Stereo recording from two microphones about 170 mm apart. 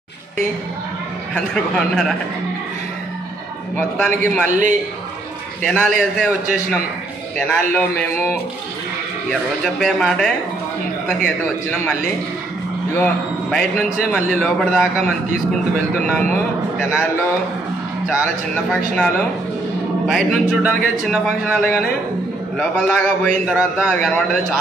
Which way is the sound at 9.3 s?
5° left (ahead or behind).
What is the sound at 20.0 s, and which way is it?
A man's voice, centre (ahead or behind).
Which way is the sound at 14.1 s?
Centre (ahead or behind).